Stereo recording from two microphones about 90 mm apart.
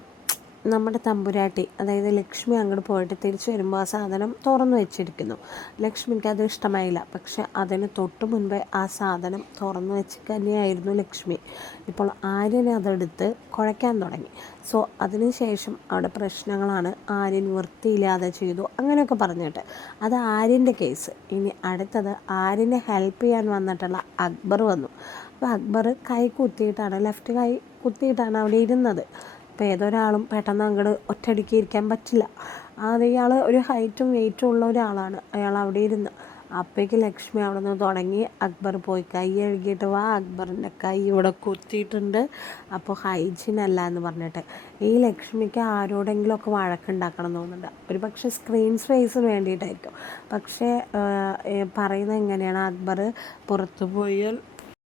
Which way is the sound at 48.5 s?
30° left (ahead or behind).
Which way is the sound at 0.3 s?
40° left (ahead or behind).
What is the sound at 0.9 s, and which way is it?
A woman's voice, 40° left (ahead or behind).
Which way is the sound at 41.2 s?
60° left (ahead or behind).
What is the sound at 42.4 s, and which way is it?
A woman's voice, 35° left (ahead or behind).